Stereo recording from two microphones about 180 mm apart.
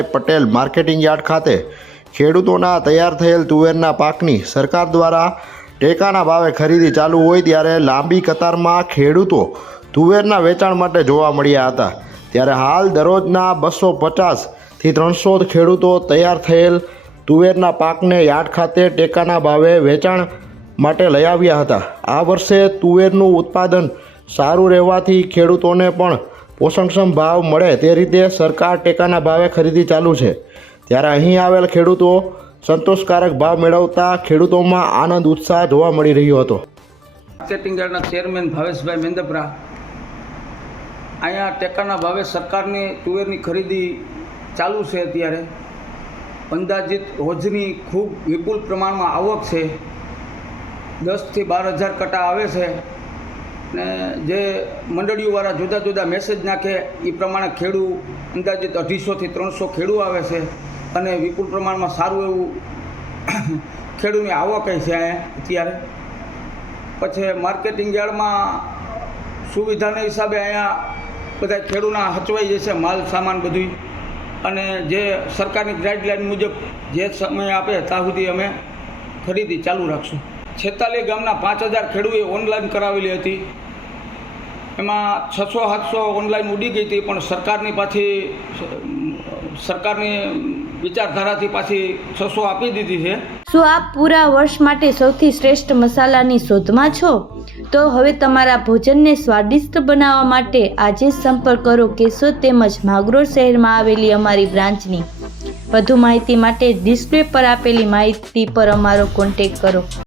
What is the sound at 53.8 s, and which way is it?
A man's voice, 15° right (ahead or behind).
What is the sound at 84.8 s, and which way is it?
A man's voice, 15° right (ahead or behind).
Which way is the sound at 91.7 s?
55° right (ahead or behind).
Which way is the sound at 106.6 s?
Centre (ahead or behind).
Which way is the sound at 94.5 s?
5° left (ahead or behind).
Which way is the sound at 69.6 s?
15° right (ahead or behind).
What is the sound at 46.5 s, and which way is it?
A man's voice, 15° right (ahead or behind).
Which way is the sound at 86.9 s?
5° left (ahead or behind).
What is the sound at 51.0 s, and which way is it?
A man's voice, 15° right (ahead or behind).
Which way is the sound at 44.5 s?
15° right (ahead or behind).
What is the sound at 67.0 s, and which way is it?
A man's voice, 15° right (ahead or behind).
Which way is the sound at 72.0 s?
10° left (ahead or behind).